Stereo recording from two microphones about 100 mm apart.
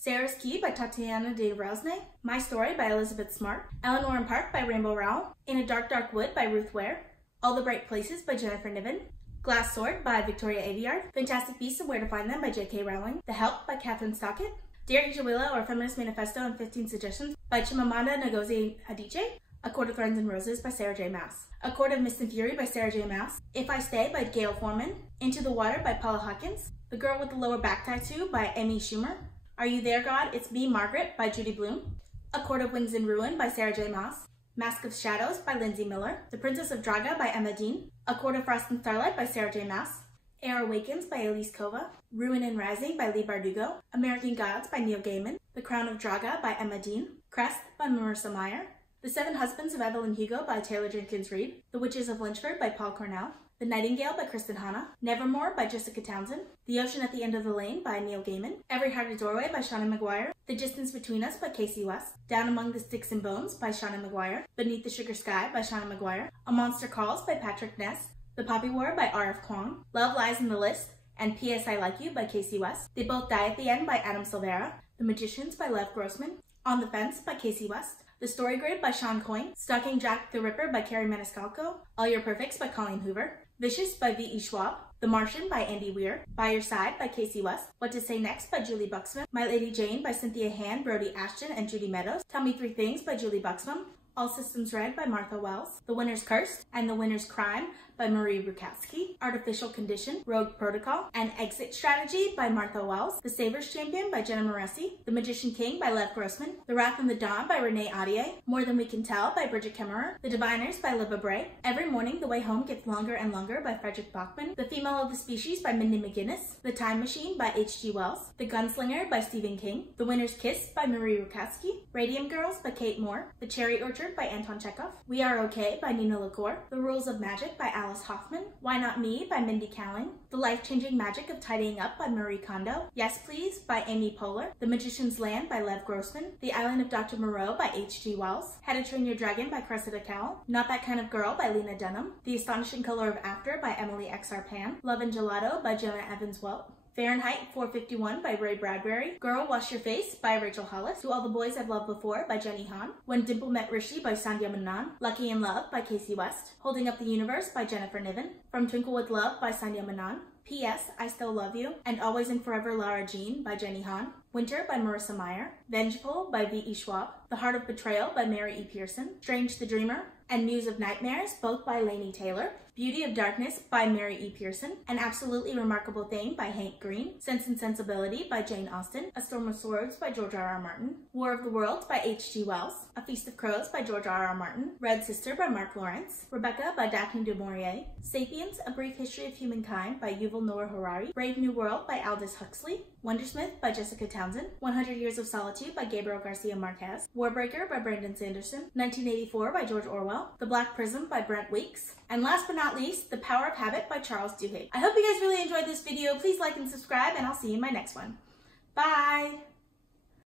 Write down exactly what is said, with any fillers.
Sarah's Key by Tatiana de Rosne, My Story by Elizabeth Smart, Eleanor and Park by Rainbow Rowell, In a Dark Dark Wood by Ruth Ware, All the Bright Places by Jennifer Niven, Glass Sword by Victoria Aveyard, Fantastic Beasts and Where to Find Them by J K Rowling, The Help by Catherine Stockett, Dear Ijawila or Feminist Manifesto and fifteen Suggestions by Chimamanda Ngozi Adichie, A Court of Thorns and Roses by Sarah J. Maas, A Court of Mist and Fury by Sarah J. Maas, If I Stay by Gail Foreman, Into the Water by Paula Hawkins, The Girl with the Lower Back Tattoo by Amy Schumer, Are You There, God? It's Me, Margaret by Judy Blume, A Court of Winds and Ruin by Sarah J. Maas, Mask of Shadows by Lindsay Miller, The Princess of Draga by Emma Dean, A Court of Frost and Starlight by Sarah J. Maas, Air Awakens by Elise Kova, Ruin and Rising by Leigh Bardugo, American Gods by Neil Gaiman, The Crown of Draga by Emma Dean, Crest by Marissa Meyer, The Seven Husbands of Evelyn Hugo by Taylor Jenkins Reid, The Witches of Lynchburg by Paul Cornell, The Nightingale by Kristen Hanna, Nevermore by Jessica Townsend, The Ocean at the End of the Lane by Neil Gaiman, Every Heart a Doorway by Shauna McGuire, The Distance Between Us by Casey West, Down Among the Sticks and Bones by Shauna McGuire, Beneath the Sugar Sky by Shauna McGuire, A Monster Calls by Patrick Ness, The Poppy War by R F Kwong, Love Lies in the List, and P S I Like You by Casey West, They Both Die at the End by Adam Silvera, The Magicians by Lev Grossman, On the Fence by Casey West, The Story Grid by Sean Coyne, Stalking Jack the Ripper by Carrie Maniscalco, All Your Perfects by Colleen Hoover, Vicious by V E Schwab, The Martian by Andy Weir, By Your Side by Casey West, What to Say Next by Julie Buxbaum, My Lady Jane by Cynthia Han, Brody Ashton, and Judy Meadows, Tell Me Three Things by Julie Buxbaum, All Systems Red by Martha Wells, The Winner's Curse and The Winner's Crime by Marie Rukowski, Artificial Condition, Rogue Protocol, and Exit Strategy by Martha Wells, The Savers Champion by Jenna Moresi, The Magician King by Lev Grossman, The Wrath and the Dawn by Renee Audier, More Than We Can Tell by Bridget Kemmerer, The Diviners by Libba Bray, Every Morning the Way Home Gets Longer and Longer by Frederick Bachman, The Female of the Species by Mindy McGinnis, The Time Machine by H G Wells, The Gunslinger by Stephen King, The Winner's Kiss by Marie Rukowski, Radium Girls by Kate Moore, The Cherry Orchard by Anton Chekhov, We Are Okay by Nina LaCour, The Rules of Magic by Alice Hoffman, Why Not Me by Mindy Kaling, The Life-Changing Magic of Tidying Up by Marie Kondo, Yes Please by Amy Poehler, The Magician's Land by Lev Grossman, The Island of Doctor Moreau by H G Wells, How to Train Your Dragon by Cressida Cowell, Not That Kind of Girl by Lena Dunham, The Astonishing Color of After by Emily X R Pan, Love and Gelato by Jenna Evans-Welt, Fahrenheit four fifty-one by Ray Bradbury, Girl Wash Your Face by Rachel Hollis, To All the Boys I've Loved Before by Jenny Han, When Dimple Met Rishi by Sandhya Menon, Lucky in Love by Casey West, Holding Up the Universe by Jennifer Niven, From Twinkle with Love by Sandhya Menon, P S I Still Love You, and Always and Forever Lara Jean by Jenny Han, Winter by Marissa Meyer, Vengeful by V E Schwab, The Heart of Betrayal by Mary E. Pearson, Strange the Dreamer, and Muse of Nightmares, both by Laini Taylor, Beauty of Darkness by Mary E. Pearson, An Absolutely Remarkable Thing by Hank Green, Sense and Sensibility by Jane Austen, A Storm of Swords by George R R. Martin, War of the Worlds by H G Wells, A Feast of Crows by George R R. Martin, Red Sister by Mark Lawrence, Rebecca by Daphne du Maurier, Sapiens, A Brief History of Humankind by Yuval Noah Harari, Brave New World by Aldous Huxley, Wondersmith by Jessica Townsend, one hundred Years of Solitude by Gabriel Garcia Marquez, Warbreaker by Brandon Sanderson, nineteen eighty-four by George Orwell, The Black Prism by Brent Weeks, and last but not least, The Power of Habit by Charles Duhigg. I hope you guys really enjoyed this video. Please like and subscribe, and I'll see you in my next one. Bye!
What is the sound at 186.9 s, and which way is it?
A woman's voice, 10° left (ahead or behind).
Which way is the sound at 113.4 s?
Centre (ahead or behind).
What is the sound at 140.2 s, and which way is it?
A woman's voice, 10° left (ahead or behind).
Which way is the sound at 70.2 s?
10° left (ahead or behind).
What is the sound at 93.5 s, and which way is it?
A woman's voice, 10° left (ahead or behind).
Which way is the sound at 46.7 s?
5° left (ahead or behind).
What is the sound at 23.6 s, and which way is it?
A woman's voice, 5° left (ahead or behind).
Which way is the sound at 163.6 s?
5° left (ahead or behind).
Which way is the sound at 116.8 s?
5° left (ahead or behind).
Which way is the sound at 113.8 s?
10° left (ahead or behind).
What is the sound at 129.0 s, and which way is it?
A woman's voice, 10° left (ahead or behind).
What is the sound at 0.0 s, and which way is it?
A woman's voice, 10° left (ahead or behind).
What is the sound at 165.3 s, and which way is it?
A woman's voice, 10° left (ahead or behind).